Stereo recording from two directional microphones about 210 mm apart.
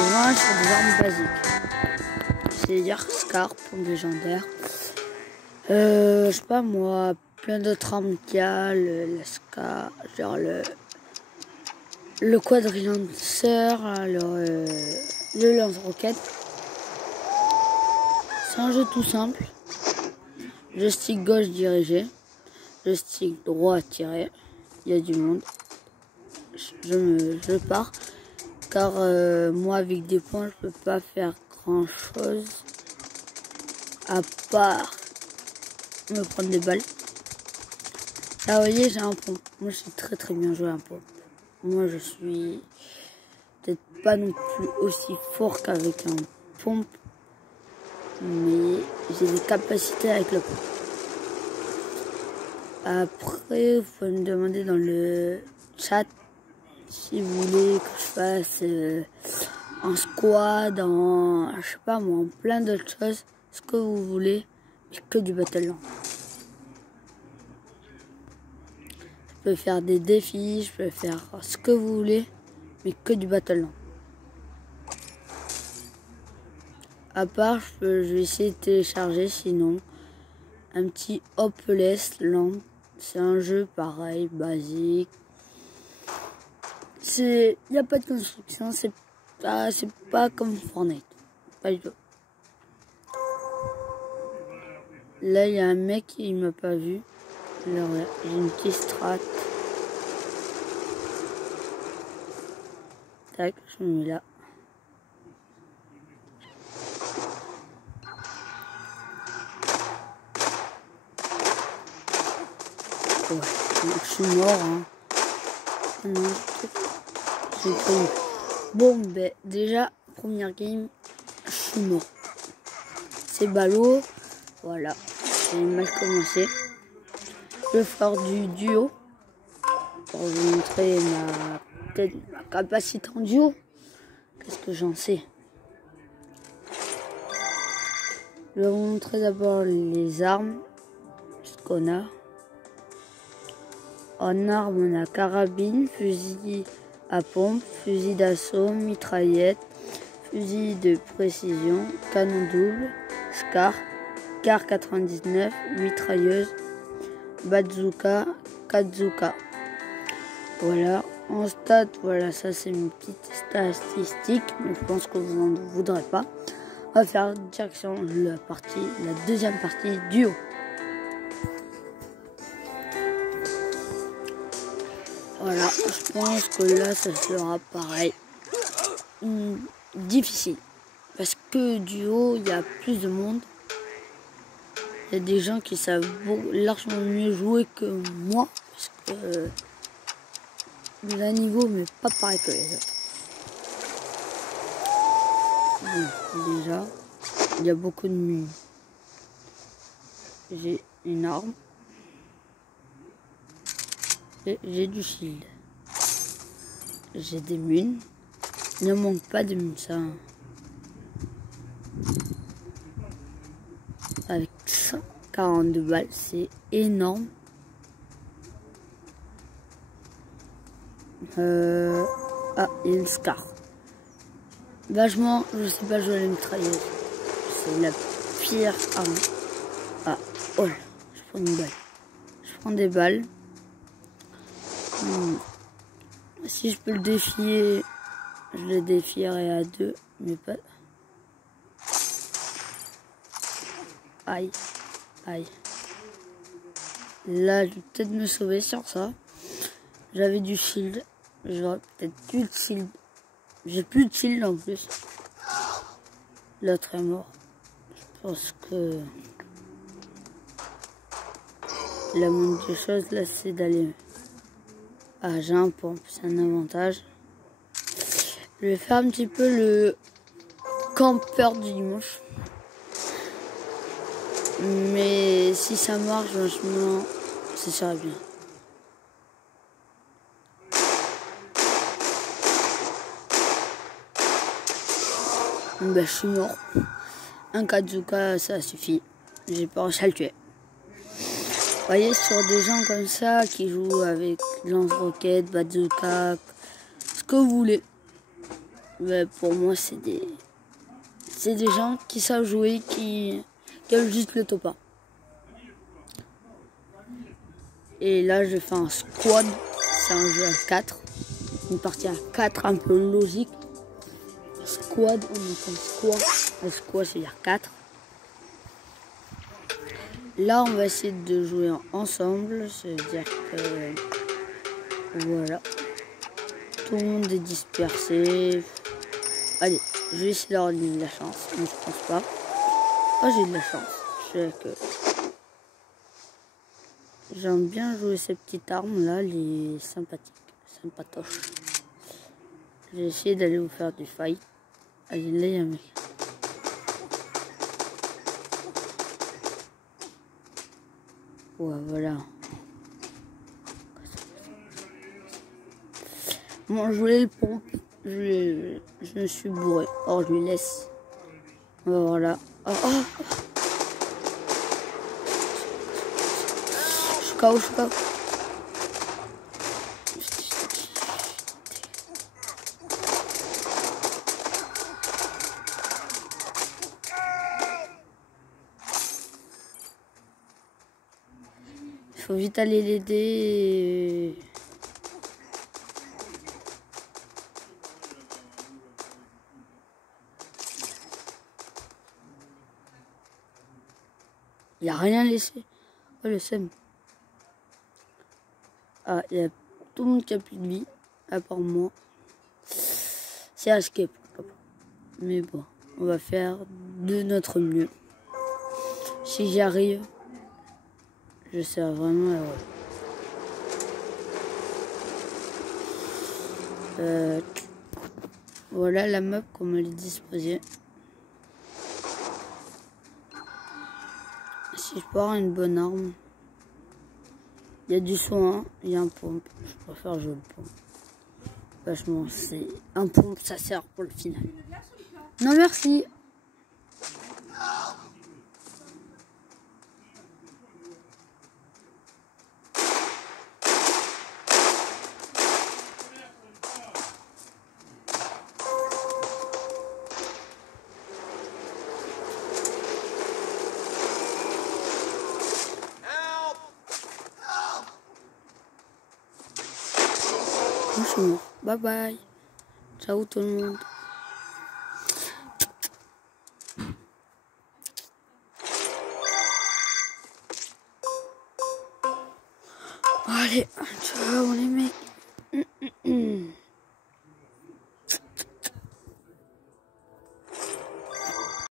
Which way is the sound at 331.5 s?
35° left (ahead or behind).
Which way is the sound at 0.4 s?
90° left.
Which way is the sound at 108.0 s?
35° left (ahead or behind).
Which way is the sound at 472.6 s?
Centre (ahead or behind).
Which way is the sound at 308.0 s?
5° left (ahead or behind).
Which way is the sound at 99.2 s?
35° left (ahead or behind).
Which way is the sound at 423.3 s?
35° left (ahead or behind).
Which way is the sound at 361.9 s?
5° right (ahead or behind).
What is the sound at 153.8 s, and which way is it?
Music, 35° left (ahead or behind).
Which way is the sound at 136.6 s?
35° left (ahead or behind).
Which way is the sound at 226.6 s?
35° left (ahead or behind).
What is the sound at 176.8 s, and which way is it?
Speech, 5° right (ahead or behind).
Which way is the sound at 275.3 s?
Centre (ahead or behind).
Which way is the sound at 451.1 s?
35° left (ahead or behind).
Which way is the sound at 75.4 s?
35° left (ahead or behind).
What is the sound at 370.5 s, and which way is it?
Typewriter, 35° left (ahead or behind).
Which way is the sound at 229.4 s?
35° left (ahead or behind).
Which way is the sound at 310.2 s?
35° left (ahead or behind).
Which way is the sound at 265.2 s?
Centre (ahead or behind).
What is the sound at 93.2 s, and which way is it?
Music, 35° left (ahead or behind).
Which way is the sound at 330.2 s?
Centre (ahead or behind).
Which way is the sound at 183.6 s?
35° left (ahead or behind).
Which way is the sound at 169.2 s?
5° left (ahead or behind).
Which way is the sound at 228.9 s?
35° left (ahead or behind).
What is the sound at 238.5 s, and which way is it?
Speech, 10° right (ahead or behind).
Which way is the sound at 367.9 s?
35° left (ahead or behind).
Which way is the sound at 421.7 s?
35° left (ahead or behind).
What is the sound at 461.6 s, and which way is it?
Speech, centre (ahead or behind).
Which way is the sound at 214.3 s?
5° right (ahead or behind).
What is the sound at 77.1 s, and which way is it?
Speech, centre (ahead or behind).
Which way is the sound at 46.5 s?
5° right (ahead or behind).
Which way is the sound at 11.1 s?
40° left (ahead or behind).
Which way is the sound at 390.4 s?
35° left (ahead or behind).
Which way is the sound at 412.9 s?
35° left (ahead or behind).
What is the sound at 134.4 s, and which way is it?
Speech, centre (ahead or behind).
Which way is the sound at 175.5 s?
35° left (ahead or behind).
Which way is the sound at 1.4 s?
90° left.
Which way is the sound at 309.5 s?
35° left (ahead or behind).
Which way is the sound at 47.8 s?
35° left (ahead or behind).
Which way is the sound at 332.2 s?
35° left (ahead or behind).